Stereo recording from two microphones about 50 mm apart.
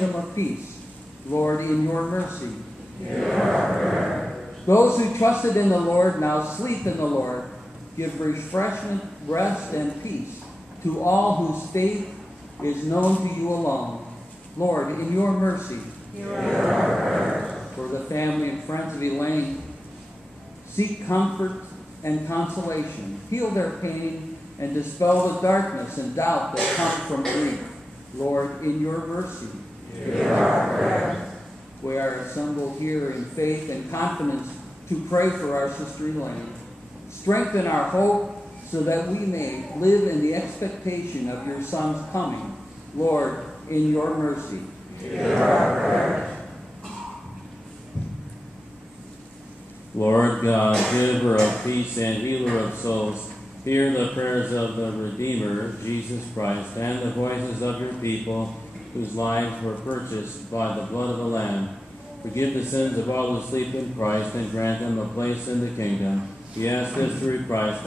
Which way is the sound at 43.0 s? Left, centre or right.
Left.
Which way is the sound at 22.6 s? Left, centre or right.
Left.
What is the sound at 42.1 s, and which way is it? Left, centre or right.
Speech, left.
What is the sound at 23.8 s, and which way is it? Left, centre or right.
Speech, left.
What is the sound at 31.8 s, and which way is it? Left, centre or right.
Speech, left.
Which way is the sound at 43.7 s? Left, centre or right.
Left.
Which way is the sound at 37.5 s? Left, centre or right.
Left.